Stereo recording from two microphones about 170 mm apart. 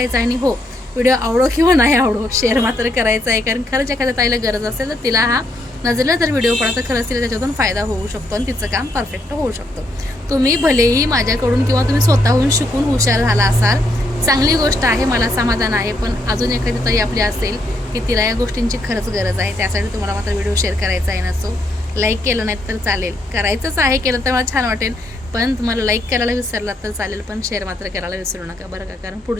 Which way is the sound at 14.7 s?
20° right (ahead or behind).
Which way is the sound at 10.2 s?
20° right (ahead or behind).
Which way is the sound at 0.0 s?
20° right (ahead or behind).